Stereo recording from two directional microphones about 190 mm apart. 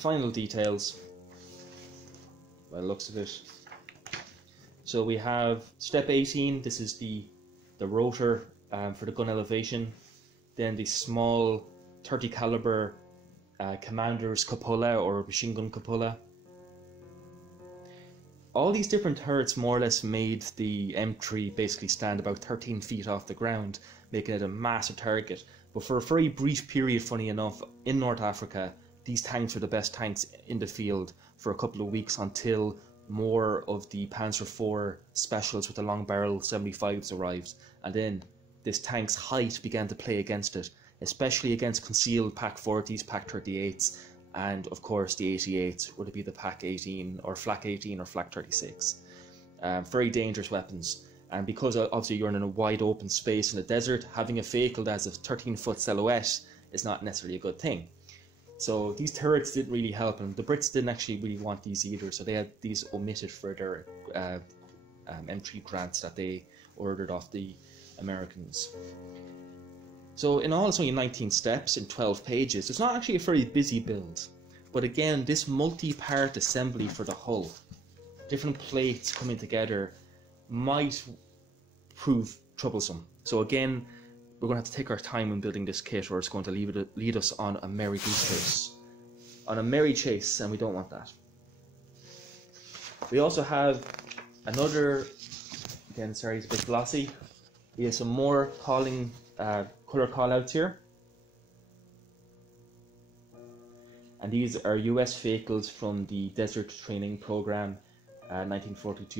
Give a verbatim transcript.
final details by the looks of it. So we have step eighteen, this is the, the rotor um, for the gun elevation. Then the small thirty caliber uh, commander's cupola or machine gun cupola. All these different turrets more or less made the M three basically stand about thirteen feet off the ground, making it a massive target. But for a very brief period, funny enough, in North Africa, these tanks were the best tanks in the field for a couple of weeks until more of the Panzer four specials with the long barrel seventy-fives arrived. And then this tank's height began to play against it, especially against concealed Pak forties, Pak thirty-eights, and of course the eighty-eights, would it be the Pak eighteen or Flak eighteen or Flak thirty-six. Um, very dangerous weapons. And because obviously you're in a wide open space in the desert, having a vehicle that has a thirteen foot silhouette is not necessarily a good thing. So these turrets didn't really help, and the Brits didn't actually really want these either, so they had these omitted for their uh, um, M three grants that they ordered off the Americans. So in all, it's only nineteen steps in twelve pages. It's not actually a very busy build, but again, this multi-part assembly for the hull, different plates coming together, might prove troublesome. So again, we're going to have to take our time when building this kit, or it's going to lead, lead us on a merry goose chase. On a merry chase, and we don't want that. We also have another, again, sorry, it's a bit glossy. We have some more calling, uh, colour callouts here. And these are U S vehicles from the Desert Training Program, uh, nineteen forty-two.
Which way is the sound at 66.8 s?
35° right (ahead or behind).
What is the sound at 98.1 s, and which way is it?
Speech, 15° right (ahead or behind).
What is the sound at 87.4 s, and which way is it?
Speech, 15° right (ahead or behind).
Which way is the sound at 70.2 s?
20° right (ahead or behind).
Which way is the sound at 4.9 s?
20° right (ahead or behind).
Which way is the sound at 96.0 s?
5° right (ahead or behind).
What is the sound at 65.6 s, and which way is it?
Speech, 20° right (ahead or behind).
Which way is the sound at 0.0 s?
20° right (ahead or behind).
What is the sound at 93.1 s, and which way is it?
Speech, 10° right (ahead or behind).